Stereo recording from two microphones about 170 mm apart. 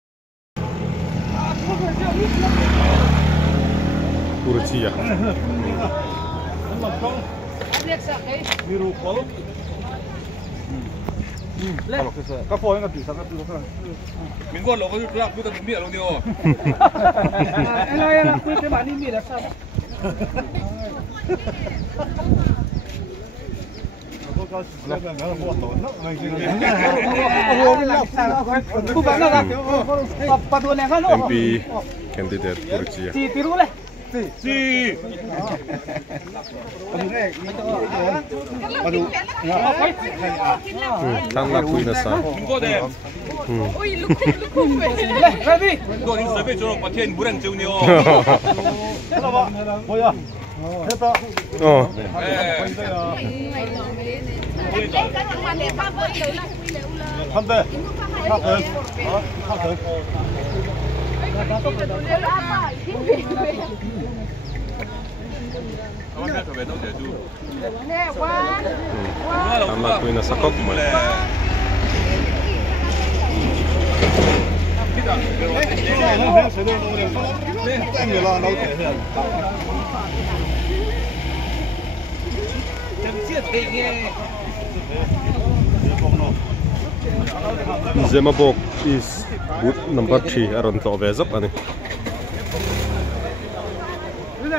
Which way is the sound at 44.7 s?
20° right (ahead or behind).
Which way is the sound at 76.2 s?
65° right (ahead or behind).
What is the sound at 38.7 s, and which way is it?
Speech, 50° right (ahead or behind).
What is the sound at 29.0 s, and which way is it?
Speech, 5° left (ahead or behind).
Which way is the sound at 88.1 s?
5° left (ahead or behind).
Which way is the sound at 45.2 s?
Centre (ahead or behind).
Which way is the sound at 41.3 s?
Centre (ahead or behind).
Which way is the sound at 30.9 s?
Centre (ahead or behind).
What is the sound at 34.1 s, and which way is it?
Speech, 5° right (ahead or behind).